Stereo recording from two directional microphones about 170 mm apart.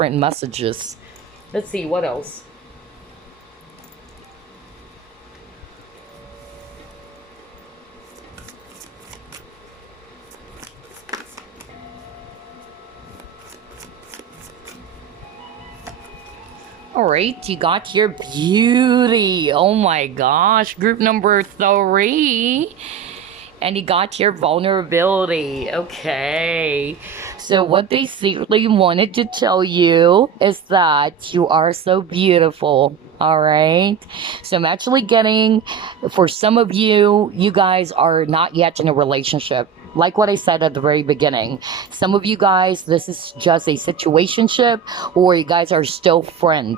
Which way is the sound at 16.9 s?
40° right (ahead or behind).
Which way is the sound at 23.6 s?
35° right (ahead or behind).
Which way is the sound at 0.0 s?
35° right (ahead or behind).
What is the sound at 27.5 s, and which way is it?
Speech, 30° right (ahead or behind).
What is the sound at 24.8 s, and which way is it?
Speech, 15° right (ahead or behind).